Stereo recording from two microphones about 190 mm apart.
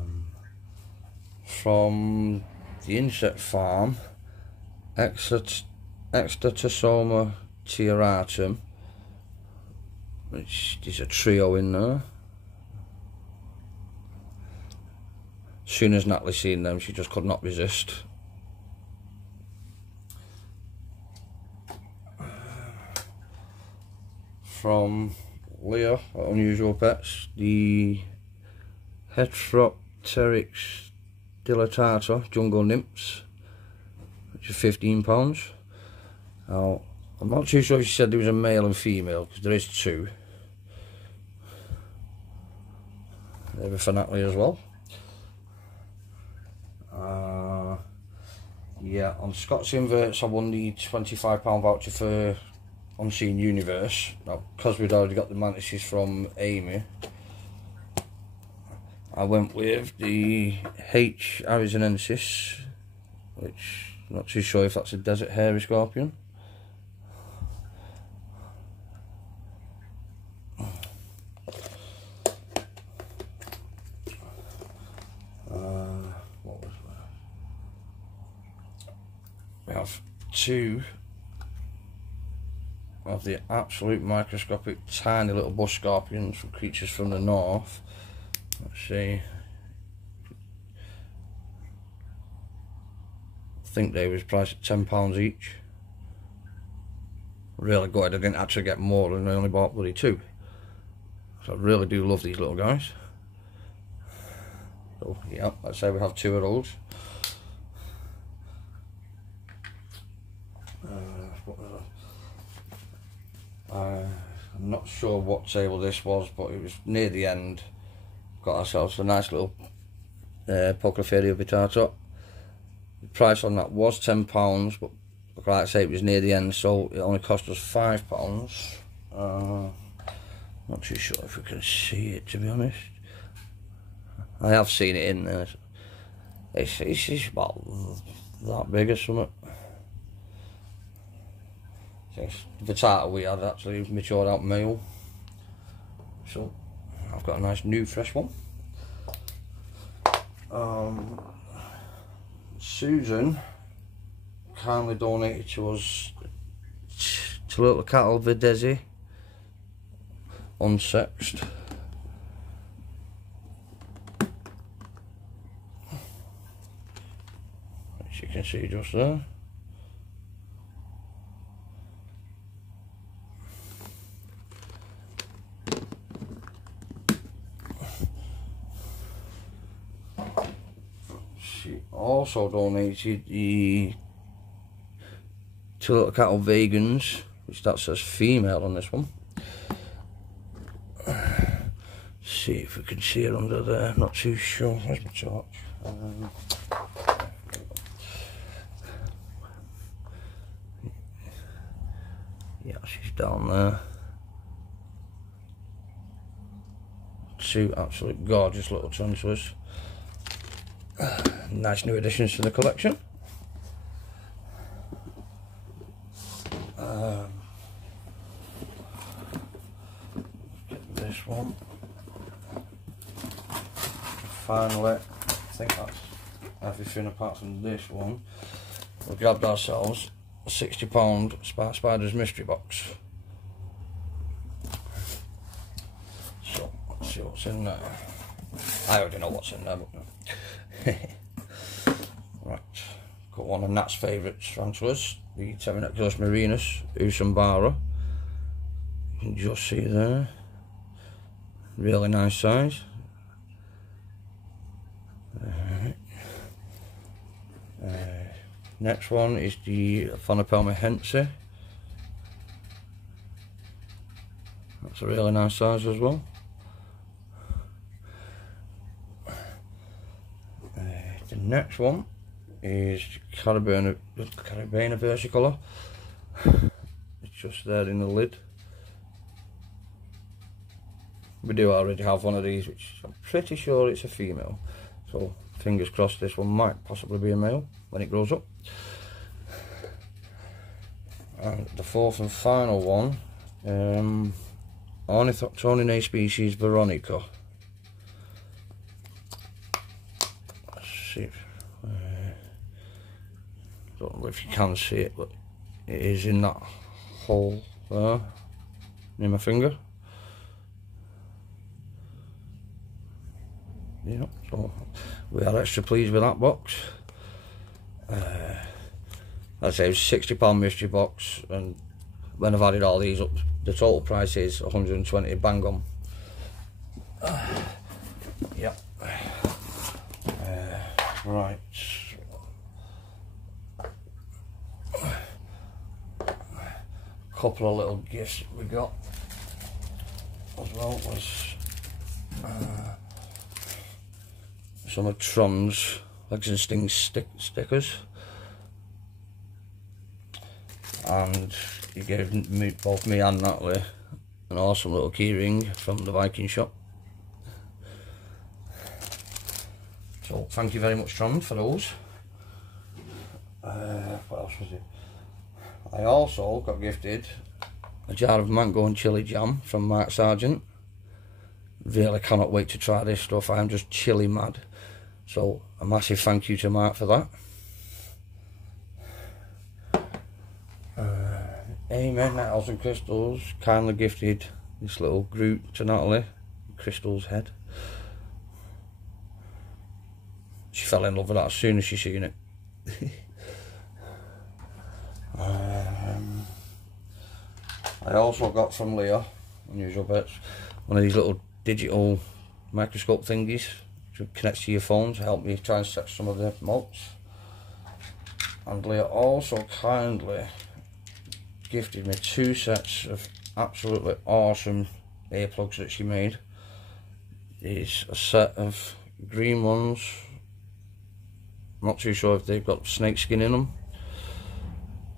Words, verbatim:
from the insect farm, Extratosoma tiaratum, which is a trio in there. As soon as Natalie seen them, she just could not resist. From Leah at Unusual Pets, the Heteropteryx dilatata jungle nymphs, which are fifteen pounds. Now, I'm not too sure if she said there was a male and female, because there is two. They're for Natalie as well. Uh, yeah, on Scott's Inverts I won the twenty-five pound voucher for Unseen Universe. Now, because we'd already got the mantises from Amy, I went with the H. arizonensis, which I'm not too sure if that's a desert hairy scorpion. Uh, what was that? We have two of the absolute microscopic tiny little bush scorpions from Creatures from the North. Let's see. I think they was priced at ten pounds each. Really good. I didn't actually get more, and I only bought bloody two. So I really do love these little guys. So yeah, let's say we have two of those. Uh, what was that? Uh, I'm not sure what table this was, but it was near the end. Got ourselves a nice little uh, Pocophila vittata. The price on that was ten pounds, but like I say, it was near the end, so it only cost us five pounds. Uh, not too sure if we can see it, to be honest. I have seen it in there. It's, it's, it's about that big or something. The vittata we had actually matured out male, so I've got a nice new fresh one. Um, Susan kindly donated to us two little cattle Videsi, unsexed. As you can see just there. Also donated the two little cattle Vegans, which that says female on this one. See if we can see it under there. Not too sure. Where's my torch? Um, yeah, she's down there. Two absolute gorgeous little tarantulas. Nice new additions to the collection. Um, Get this one. Finally, I think that's everything apart from this one. We grabbed ourselves a sixty pound Spark Spiders mystery box. So let's see what's in there. I already know what's in there, but right. Got one of Nat's favourites, tarantulas, the Pteronexos marinus usambara. You can just see there. Really nice size. Alright. Uh, next one is the Phonopelma hense. That's a really nice size as well. Uh, the next one is Caribana, Caribana versicolor. It's just there in the lid. We do already have one of these, which I'm pretty sure it's a female. So fingers crossed this one might possibly be a male when it grows up. And the fourth and final one, um, Ornithoptorinae species Veronica. Let's see. Uh, don't know if you can see it, but it is in that hole there near my finger. Yeah, so we are extra pleased with that box. Uh, I'd say it was a sixty pound mystery box, and when I've added all these up, the total price is one hundred and twenty bang on. Uh, yeah. Uh, right. Couple of little gifts we got as well was. Uh, Some of Tron's Legs and Stings stick stickers, and he gave me, both me and Natalie, an awesome little keyring from the Viking shop. So thank you very much, Tron, for those. Uh, what else was it? I also got gifted a jar of mango and chili jam from Mark Sargent. Really cannot wait to try this stuff. I am just chili mad. So a massive thank you to Mark for that. Uh, Amen Nettles and Crystals kindly gifted this little Groot to Natalie, Crystal's head. She fell in love with that as soon as she seen it. um, I also got from Leo, Unusual Pets, one of these little digital microscope thingies to connect to your phone to help me try and set some of the molts. And Leah also kindly gifted me two sets of absolutely awesome earplugs that she made. It's a set of green ones. I'm not too sure if they've got snake skin in them.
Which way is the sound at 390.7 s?
40° left (ahead or behind).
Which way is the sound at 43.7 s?
40° left (ahead or behind).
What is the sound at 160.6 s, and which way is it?
Speech, 45° left (ahead or behind).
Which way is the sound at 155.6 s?
45° left (ahead or behind).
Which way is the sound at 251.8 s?
45° left (ahead or behind).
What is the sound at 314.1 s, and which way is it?
Speech, 35° left (ahead or behind).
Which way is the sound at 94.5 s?
45° left (ahead or behind).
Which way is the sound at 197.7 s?
45° left (ahead or behind).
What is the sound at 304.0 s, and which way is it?
Speech, 40° left (ahead or behind).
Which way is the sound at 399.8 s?
35° left (ahead or behind).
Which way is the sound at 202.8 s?
50° left (ahead or behind).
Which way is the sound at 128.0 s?
25° left (ahead or behind).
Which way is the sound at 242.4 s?
40° left (ahead or behind).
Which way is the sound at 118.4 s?
35° left (ahead or behind).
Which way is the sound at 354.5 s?
40° left (ahead or behind).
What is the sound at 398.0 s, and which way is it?
Speech, 30° left (ahead or behind).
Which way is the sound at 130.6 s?
45° left (ahead or behind).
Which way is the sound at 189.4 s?
35° left (ahead or behind).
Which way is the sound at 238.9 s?
35° left (ahead or behind).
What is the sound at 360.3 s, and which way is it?
Speech, 60° left (ahead or behind).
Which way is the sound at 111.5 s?
45° left (ahead or behind).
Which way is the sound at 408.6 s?
25° left (ahead or behind).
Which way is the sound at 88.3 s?
50° left (ahead or behind).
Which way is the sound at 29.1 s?
35° left (ahead or behind).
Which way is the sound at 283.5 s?
40° left (ahead or behind).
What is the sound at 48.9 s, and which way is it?
Speech, 50° left (ahead or behind).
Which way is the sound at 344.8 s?
35° left (ahead or behind).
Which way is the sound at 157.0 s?
55° left (ahead or behind).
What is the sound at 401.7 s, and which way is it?
Speech, 45° left (ahead or behind).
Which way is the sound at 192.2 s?
35° left (ahead or behind).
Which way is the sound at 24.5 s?
45° left (ahead or behind).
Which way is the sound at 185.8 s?
40° left (ahead or behind).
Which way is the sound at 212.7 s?
50° left (ahead or behind).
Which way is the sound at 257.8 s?
40° left (ahead or behind).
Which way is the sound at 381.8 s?
35° left (ahead or behind).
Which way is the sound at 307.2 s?
35° left (ahead or behind).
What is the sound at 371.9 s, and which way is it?
Speech, 45° left (ahead or behind).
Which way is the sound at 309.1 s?
35° left (ahead or behind).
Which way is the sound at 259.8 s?
40° left (ahead or behind).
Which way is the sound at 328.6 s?
50° left (ahead or behind).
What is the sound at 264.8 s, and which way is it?
Speech, 35° left (ahead or behind).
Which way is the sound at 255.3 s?
40° left (ahead or behind).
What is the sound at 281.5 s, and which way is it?
Speech, 40° left (ahead or behind).